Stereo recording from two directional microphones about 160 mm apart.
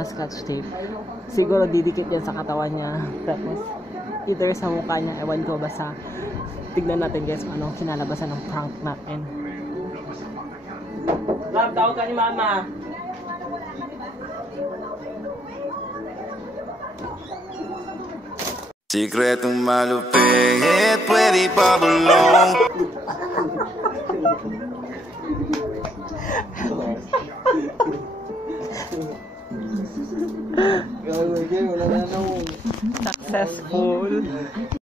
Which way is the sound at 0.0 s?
20° left (ahead or behind).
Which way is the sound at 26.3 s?
55° left (ahead or behind).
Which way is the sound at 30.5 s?
30° left (ahead or behind).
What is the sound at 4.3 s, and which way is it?
A woman's voice, 20° left (ahead or behind).